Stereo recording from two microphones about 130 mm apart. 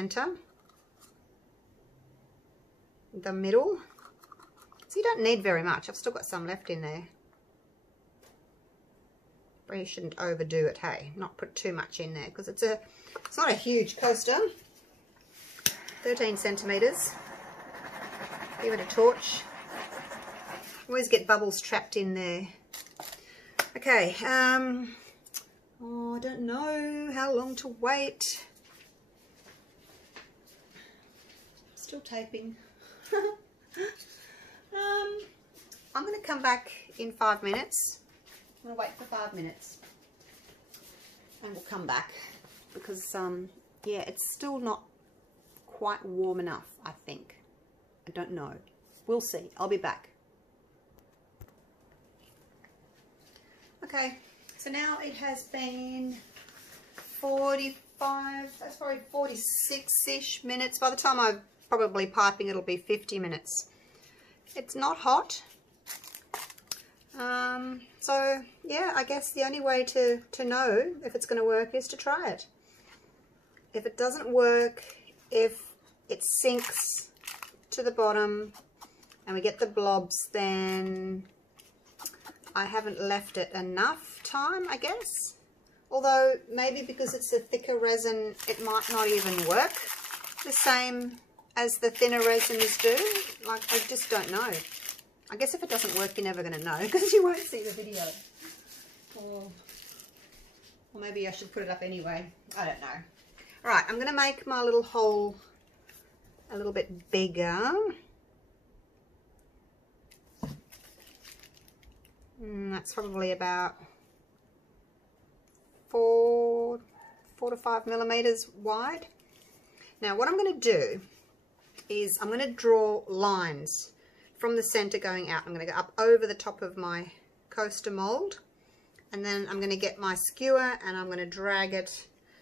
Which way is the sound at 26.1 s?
25° left (ahead or behind).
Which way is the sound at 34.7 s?
90° right.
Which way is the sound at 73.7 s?
20° left (ahead or behind).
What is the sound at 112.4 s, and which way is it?
A woman's voice, 10° left (ahead or behind).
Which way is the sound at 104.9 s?
35° left (ahead or behind).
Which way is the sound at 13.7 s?
45° left (ahead or behind).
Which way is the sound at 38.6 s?
55° right (ahead or behind).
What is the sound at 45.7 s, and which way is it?
Speech, 15° right (ahead or behind).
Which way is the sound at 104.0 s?
15° left (ahead or behind).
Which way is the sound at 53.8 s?
35° right (ahead or behind).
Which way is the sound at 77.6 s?
15° left (ahead or behind).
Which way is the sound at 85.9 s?
30° left (ahead or behind).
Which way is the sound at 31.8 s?
70° right (ahead or behind).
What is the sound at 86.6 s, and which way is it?
A woman's voice, 50° left (ahead or behind).